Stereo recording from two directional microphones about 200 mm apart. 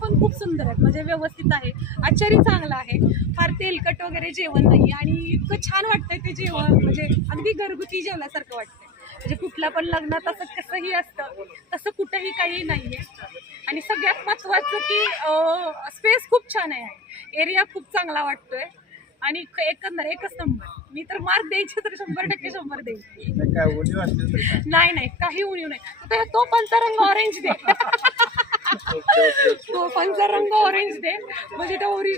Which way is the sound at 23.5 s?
5° left (ahead or behind).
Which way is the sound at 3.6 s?
40° right (ahead or behind).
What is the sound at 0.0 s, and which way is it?
Speech, 10° right (ahead or behind).